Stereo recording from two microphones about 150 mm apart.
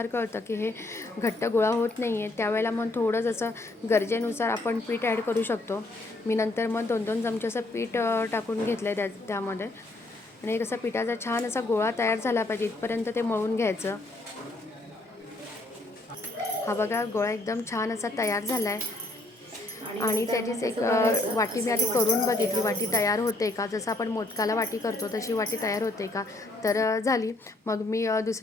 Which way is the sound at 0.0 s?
15° left (ahead or behind).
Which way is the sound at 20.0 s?
20° left (ahead or behind).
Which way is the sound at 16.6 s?
15° left (ahead or behind).